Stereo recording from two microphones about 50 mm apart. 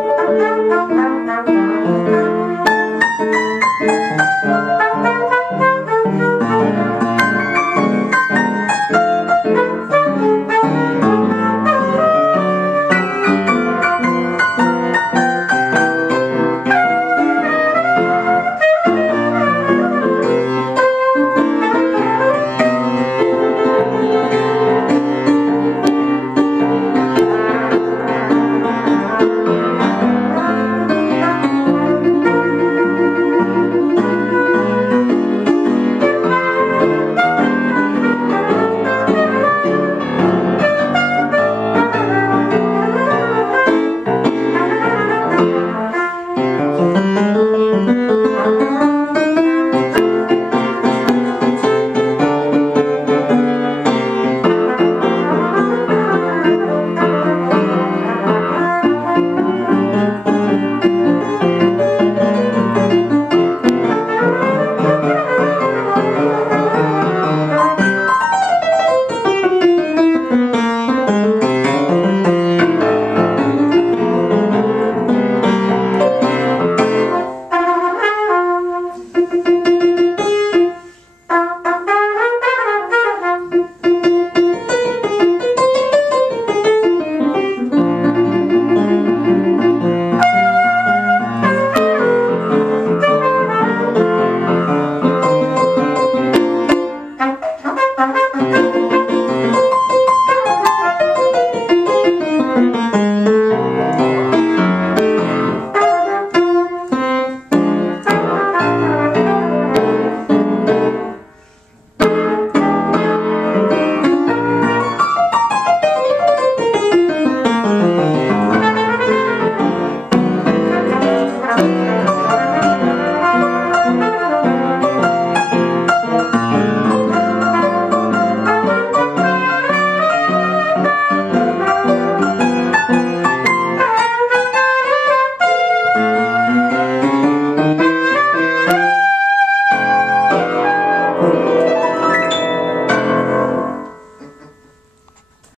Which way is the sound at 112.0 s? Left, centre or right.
Centre.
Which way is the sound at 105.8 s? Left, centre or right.
Centre.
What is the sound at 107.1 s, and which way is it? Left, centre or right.
Music, centre.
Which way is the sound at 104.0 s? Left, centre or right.
Left.